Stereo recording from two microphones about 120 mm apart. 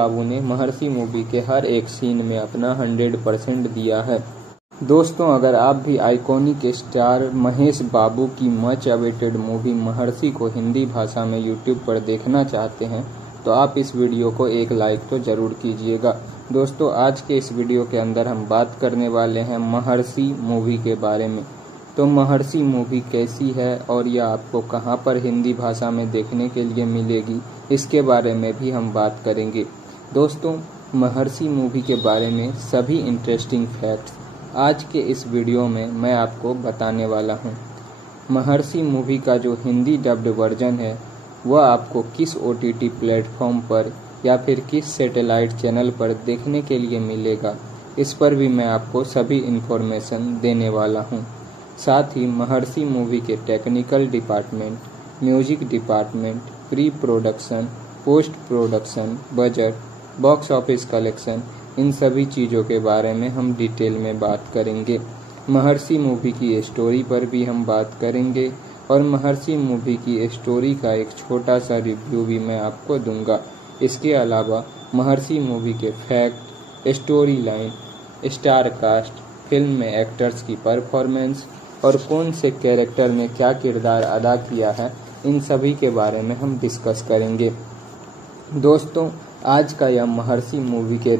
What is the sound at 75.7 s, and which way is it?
Speech, 50° right (ahead or behind).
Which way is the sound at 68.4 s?
45° right (ahead or behind).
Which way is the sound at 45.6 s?
45° right (ahead or behind).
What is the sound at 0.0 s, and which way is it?
A man's voice, 40° right (ahead or behind).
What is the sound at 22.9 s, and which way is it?
Speech, 40° right (ahead or behind).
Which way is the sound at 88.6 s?
35° right (ahead or behind).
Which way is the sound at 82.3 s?
40° right (ahead or behind).